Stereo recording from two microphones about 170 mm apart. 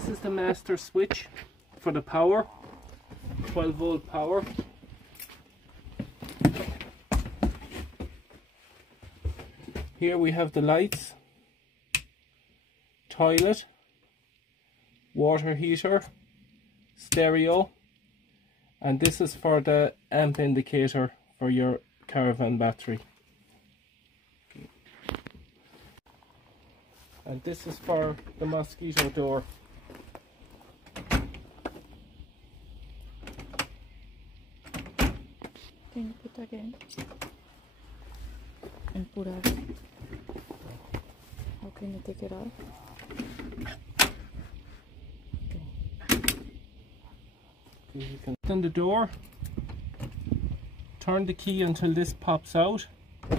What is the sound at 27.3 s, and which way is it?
Speech, 35° right (ahead or behind).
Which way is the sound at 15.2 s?
55° left (ahead or behind).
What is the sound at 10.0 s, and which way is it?
Speech, 40° left (ahead or behind).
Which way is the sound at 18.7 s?
50° left (ahead or behind).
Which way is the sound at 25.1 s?
35° right (ahead or behind).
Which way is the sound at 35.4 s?
45° left (ahead or behind).